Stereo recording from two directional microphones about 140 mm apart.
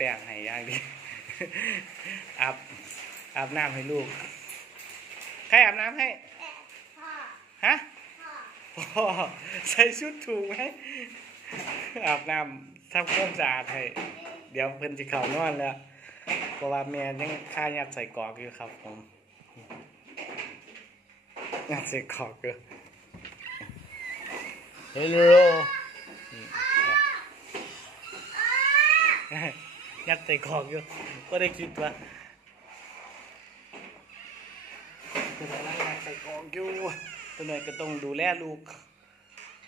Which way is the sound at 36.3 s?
Centre (ahead or behind).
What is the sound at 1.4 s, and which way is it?
Speech, 15° left (ahead or behind).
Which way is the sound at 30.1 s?
20° right (ahead or behind).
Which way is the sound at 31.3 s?
10° right (ahead or behind).